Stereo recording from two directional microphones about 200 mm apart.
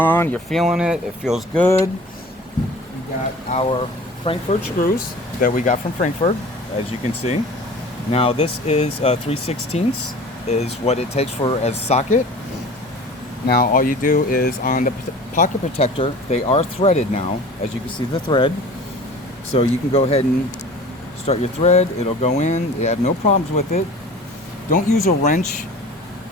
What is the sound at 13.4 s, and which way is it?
Speech, 50° left (ahead or behind).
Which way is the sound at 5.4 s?
40° left (ahead or behind).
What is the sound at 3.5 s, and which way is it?
Speech, 30° left (ahead or behind).